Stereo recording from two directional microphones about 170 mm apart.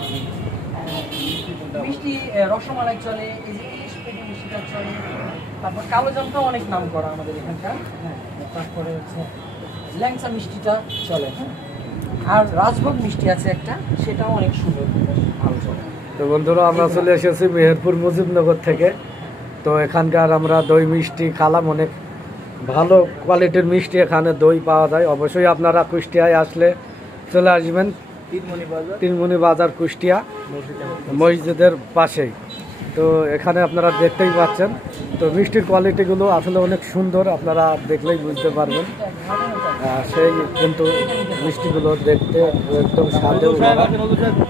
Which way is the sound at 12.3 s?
15° right (ahead or behind).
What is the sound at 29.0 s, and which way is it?
A man's voice, 10° right (ahead or behind).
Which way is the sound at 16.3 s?
15° right (ahead or behind).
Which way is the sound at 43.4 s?
35° right (ahead or behind).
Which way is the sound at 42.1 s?
20° right (ahead or behind).